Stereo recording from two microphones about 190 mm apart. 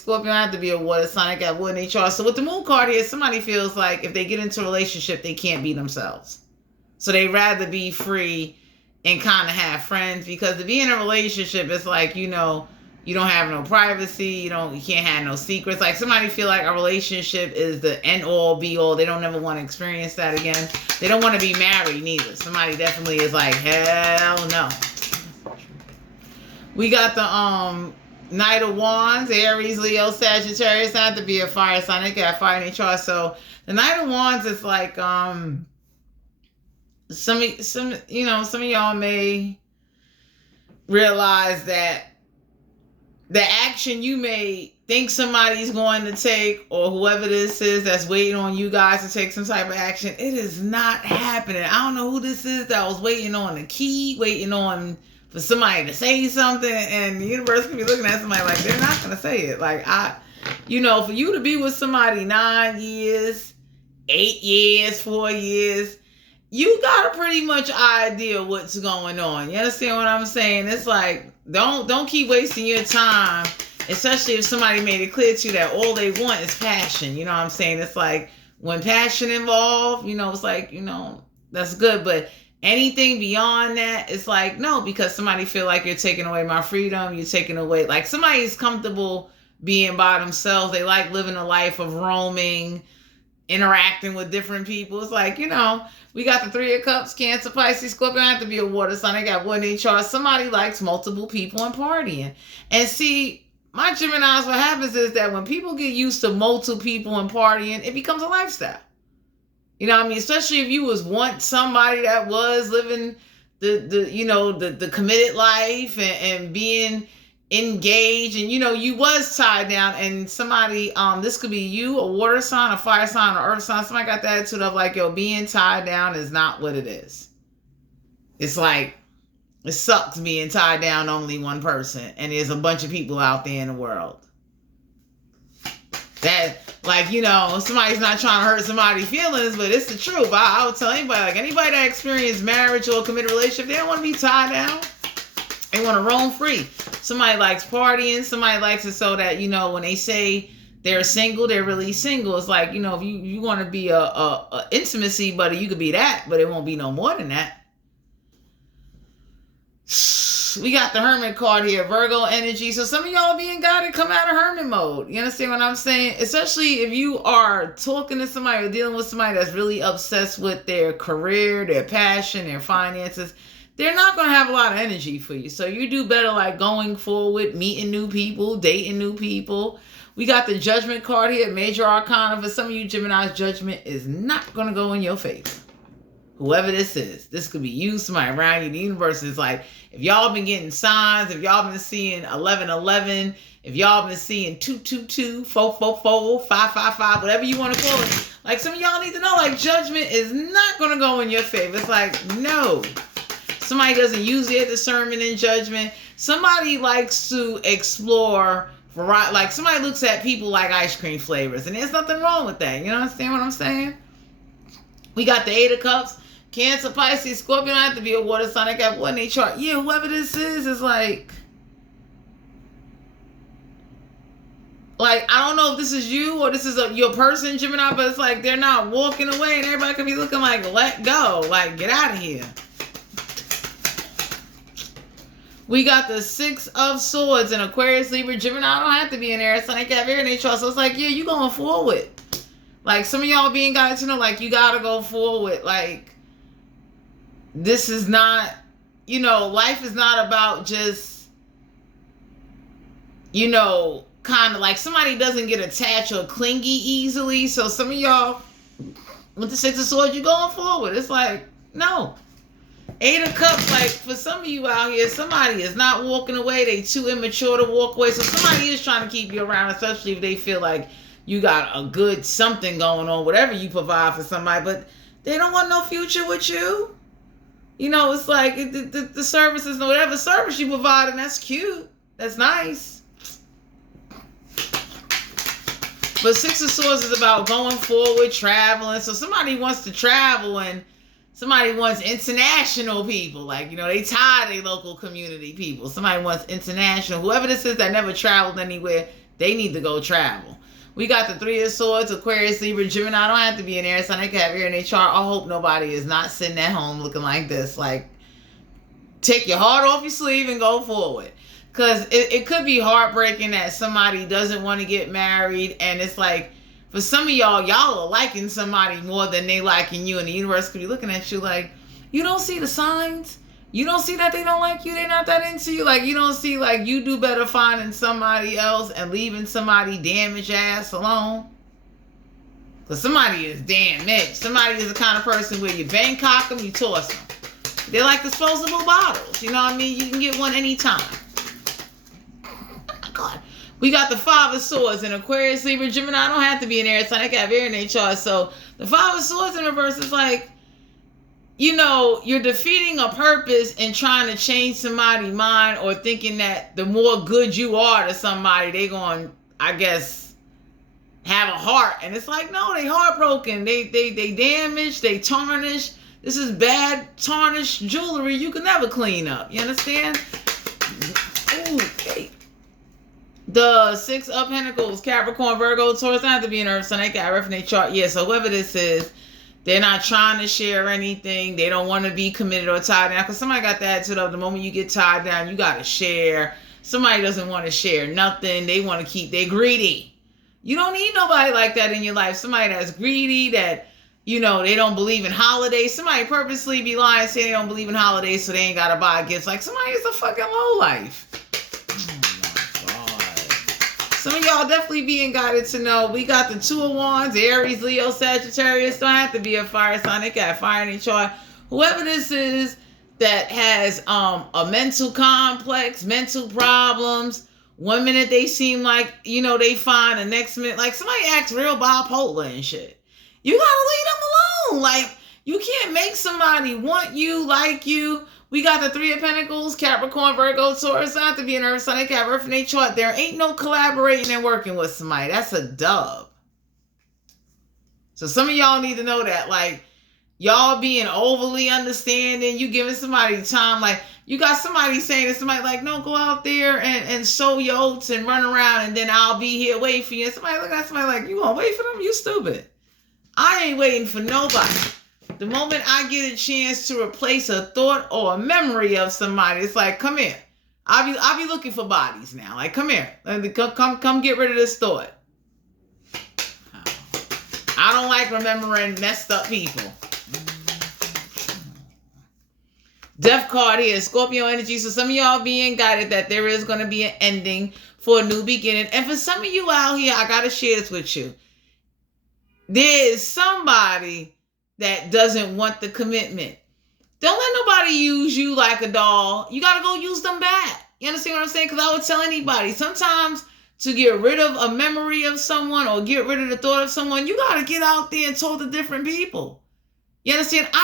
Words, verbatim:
Scorpio have to be a water sign. I got wood in their chart. So with the moon card here, somebody feels like if they get into a relationship, they can't be themselves. So they'd rather be free and kind of have friends, because to be in a relationship, it's like, you know, you don't have no privacy. You don't, you can't have no secrets. Like somebody feel like a relationship is the end all be all. They don't ever want to experience that again. They don't want to be married neither. Somebody definitely is like, hell no. We got the um Knight of Wands, Aries, Leo, Sagittarius. Not to be a fire sign. They got fire in their chart. So the Knight of Wands is like um some some you know some of y'all may realize that the action you may think somebody's going to take, or whoever this is that's waiting on you guys to take some type of action, it is not happening. I don't know who this is that was waiting on the key, waiting on for somebody to say something, and the universe could be looking at somebody like they're not going to say it. Like, I, you know, for you to be with somebody nine years, eight years, four years, you got a pretty much idea what's going on. You understand what I'm saying? It's like, don't don't keep wasting your time, especially if somebody made it clear to you that all they want is passion. You know what I'm saying? It's like when passion involved, you know, it's like, you know, that's good, but anything beyond that, it's like, no, because somebody feel like you're taking away my freedom. You're taking away, like somebody's comfortable being by themselves. They like living a life of roaming, interacting with different people. It's like, you know, we got the Three of Cups, Cancer, Pisces, Scorpio. I have to be a water sign. I got one in each chart. Somebody likes multiple people and partying. And see, my Geminis, what happens is that when people get used to multiple people and partying, it becomes a lifestyle. You know what I mean? Especially if you was once somebody that was living the, the you know, the, the committed life and, and being engaged, and, you know, you was tied down, and somebody, um, this could be you, a water sign, a fire sign, or earth sign. Somebody got the attitude of like, yo, being tied down is not what it is. It's like, it sucks being tied down to only one person, and there's a bunch of people out there in the world. That, like, you know, somebody's not trying to hurt somebody's feelings, but it's the truth. I, I would tell anybody, like, anybody that experienced marriage or a committed relationship, they don't want to be tied down. They want to roam free. Somebody likes partying. Somebody likes it so that, you know, when they say they're single, they're really single. It's like, you know, if you, you want to be a, a, a intimacy buddy, you could be that, but it won't be no more than that. We got the Hermit card here, Virgo energy. So some of y'all being guided, come out of Hermit mode. You understand what I'm saying? Especially if you are talking to somebody or dealing with somebody that's really obsessed with their career, their passion, their finances. They're not going to have a lot of energy for you. So you do better like going forward, meeting new people, dating new people. We got the Judgment card here, Major Arcana. For some of you, Gemini's, judgment is not going to go in your favor. Whoever this is, this could be you, somebody around you. The universe is like, if y'all been getting signs, if y'all been seeing eleven eleven, if y'all been seeing two two two, four four four, five five five, whatever you want to call it. Like some of y'all need to know, like judgment is not going to go in your favor. It's like, no. Somebody doesn't use their discernment and judgment. Somebody likes to explore, variety. Like somebody looks at people like ice cream flavors, and there's nothing wrong with that. You understand what I'm saying? We got the Eight of Cups, Cancer, Pisces, Scorpio. I have to be a water sign. I got one in their chart. Yeah, whoever this is is like, like I don't know if this is you or this is a, your person, Gemini, but it's like they're not walking away, and everybody could be looking like, let go, like get out of here. We got the Six of Swords in Aquarius, Libra, Gemini. I don't have to be in there. So I got very nature. So it's like, yeah, you going forward. Like some of y'all being guided to know, like you gotta go forward. Like this is not, you know, life is not about just you know, kind of like somebody doesn't get attached or clingy easily. So some of y'all, with the Six of Swords, you're going forward. It's like, no. Eight of Cups, like for some of you out here, somebody is not walking away. They too immature to walk away. So somebody is trying to keep you around, especially if they feel like you got a good something going on, whatever you provide for somebody. But they don't want no future with you. You know, it's like the, the, the services, whatever service you provide, and that's cute. That's nice. But Six of Swords is about going forward, traveling. So somebody wants to travel and somebody wants international people. Like, you know, they tired of their local community people. Somebody wants international. Whoever this is that never traveled anywhere, they need to go travel. We got the Three of Swords, Aquarius, Libra, Gemini. I don't have to be an air sign. They can have air in their chart. I hope nobody is not sitting at home looking like this. Like, take your heart off your sleeve and go forward. Because it, it could be heartbreaking that somebody doesn't want to get married. And it's like, for some of y'all, y'all are liking somebody more than they liking you. And the universe could be looking at you like, you don't see the signs? You don't see that they don't like you? They're not that into you? Like, you don't see, like, you do better finding somebody else and leaving somebody damaged ass alone? Because somebody is damaged. Somebody is the kind of person where you Bangkok them, you toss them. They're like disposable bottles. You know what I mean? You can get one anytime. Oh, my God. We got the Five of Swords in Aquarius, Libra, Gemini. I don't have to be an air sign. I can have air in their chart. So the Five of Swords in reverse is like, you know, you're defeating a purpose and trying to change somebody's mind, or thinking that the more good you are to somebody, they're going, I guess, have a heart. And it's like, no, they heartbroken. They, they, they damaged. They tarnished. This is bad tarnished jewelry you can never clean up. You understand? Ooh, okay. The Six of Pentacles, Capricorn, Virgo, Taurus. I have to be an earth sign. They got a chart. Yeah, so whoever this is, they're not trying to share anything. They don't want to be committed or tied down. Because somebody got that attitude of the moment you get tied down, you got to share. Somebody doesn't want to share nothing. They want to keep, they're greedy. You don't need nobody like that in your life. Somebody that's greedy, that, you know, they don't believe in holidays. Somebody purposely be lying, saying they don't believe in holidays so they ain't got to buy gifts. Like, somebody is a fucking lowlife. Some of y'all definitely being guided to know. We got the Two of Wands, Aries, Leo, Sagittarius. Don't have to be a fire sign. They got fire in their chart. Whoever this is that has um, a mental complex, mental problems. One minute they seem like, you know, they fine. The next minute, like somebody acts real bipolar and shit. You gotta leave them alone. Like, you can't make somebody want you, like you. We got the Three of Pentacles, Capricorn, Virgo, Taurus. I have to be an earth sign. They got earth in their chart. There ain't no collaborating and working with somebody. That's a dub. So some of y'all need to know that. Like, y'all being overly understanding. You giving somebody time. Like, you got somebody saying to somebody like, no, go out there and, and sow your oats and run around and then I'll be here waiting for you. And somebody look at somebody like, you gonna wait for them? You stupid. I ain't waiting for nobody. The moment I get a chance to replace a thought or a memory of somebody, it's like, come here. I'll be I'll be looking for bodies now. Like, come here. Come, come, come get rid of this thought. I don't like remembering messed up people. Death card here, Scorpio energy. So some of y'all being guided that there is going to be an ending for a new beginning. And for some of you out here, I got to share this with you. There is somebody that doesn't want the commitment. Don't let nobody use you like a doll. You got to go use them back. You understand what I'm saying? Because I would tell anybody, sometimes to get rid of a memory of someone or get rid of the thought of someone, you got to get out there and talk to different people. You understand? I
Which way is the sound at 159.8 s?
Centre (ahead or behind).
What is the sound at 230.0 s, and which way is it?
Speech, centre (ahead or behind).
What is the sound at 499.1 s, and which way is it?
Speech, 35° right (ahead or behind).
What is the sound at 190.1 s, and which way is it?
Speech, 35° right (ahead or behind).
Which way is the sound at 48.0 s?
Centre (ahead or behind).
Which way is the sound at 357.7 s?
5° left (ahead or behind).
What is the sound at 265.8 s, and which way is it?
Speech, 30° right (ahead or behind).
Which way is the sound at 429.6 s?
Centre (ahead or behind).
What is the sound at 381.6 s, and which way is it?
Speech, 5° left (ahead or behind).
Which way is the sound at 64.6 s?
5° left (ahead or behind).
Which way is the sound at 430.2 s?
5° right (ahead or behind).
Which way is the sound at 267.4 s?
35° right (ahead or behind).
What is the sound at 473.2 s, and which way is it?
Speech, 5° left (ahead or behind).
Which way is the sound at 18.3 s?
35° right (ahead or behind).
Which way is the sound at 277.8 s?
Centre (ahead or behind).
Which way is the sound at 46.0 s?
5° left (ahead or behind).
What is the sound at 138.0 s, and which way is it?
Speech, 5° left (ahead or behind).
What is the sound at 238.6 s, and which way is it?
A woman's voice, 5° right (ahead or behind).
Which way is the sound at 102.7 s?
Centre (ahead or behind).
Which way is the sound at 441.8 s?
Centre (ahead or behind).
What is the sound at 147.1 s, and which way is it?
Speech, 5° left (ahead or behind).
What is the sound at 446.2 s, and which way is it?
Speech, 5° left (ahead or behind).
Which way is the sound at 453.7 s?
30° right (ahead or behind).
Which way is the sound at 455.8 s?
5° left (ahead or behind).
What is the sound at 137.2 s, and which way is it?
Speech, 35° right (ahead or behind).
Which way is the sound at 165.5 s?
Centre (ahead or behind).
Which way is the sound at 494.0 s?
30° right (ahead or behind).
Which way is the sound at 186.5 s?
Centre (ahead or behind).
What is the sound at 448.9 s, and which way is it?
Speech, centre (ahead or behind).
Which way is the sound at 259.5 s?
Centre (ahead or behind).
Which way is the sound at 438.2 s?
Centre (ahead or behind).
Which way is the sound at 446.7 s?
35° right (ahead or behind).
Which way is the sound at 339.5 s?
30° right (ahead or behind).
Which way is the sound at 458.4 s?
Centre (ahead or behind).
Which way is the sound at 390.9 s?
5° left (ahead or behind).